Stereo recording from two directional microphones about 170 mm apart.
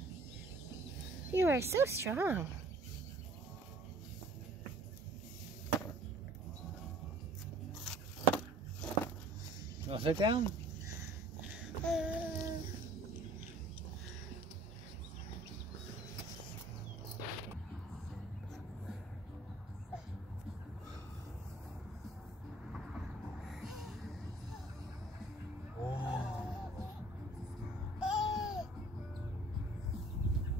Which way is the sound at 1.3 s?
15° right (ahead or behind).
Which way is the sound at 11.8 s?
Centre (ahead or behind).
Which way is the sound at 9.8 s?
30° right (ahead or behind).